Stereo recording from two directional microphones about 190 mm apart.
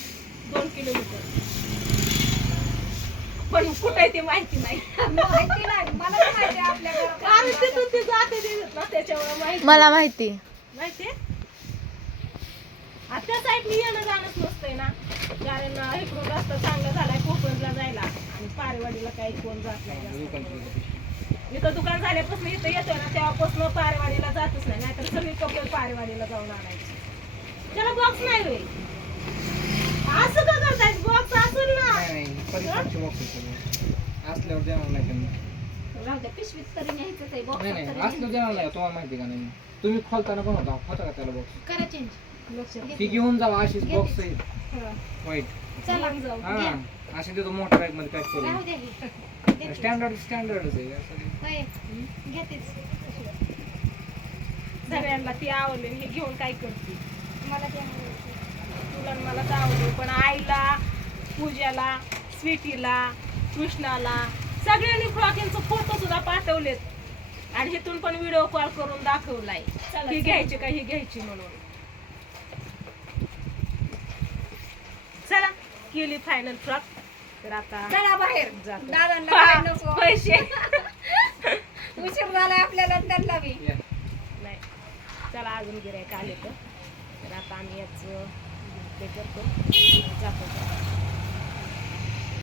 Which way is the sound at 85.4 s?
5° right (ahead or behind).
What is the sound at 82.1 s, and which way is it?
Speech, 55° right (ahead or behind).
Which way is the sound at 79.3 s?
5° right (ahead or behind).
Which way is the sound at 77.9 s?
45° right (ahead or behind).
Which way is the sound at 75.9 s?
10° right (ahead or behind).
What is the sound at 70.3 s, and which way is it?
A woman's voice, 5° right (ahead or behind).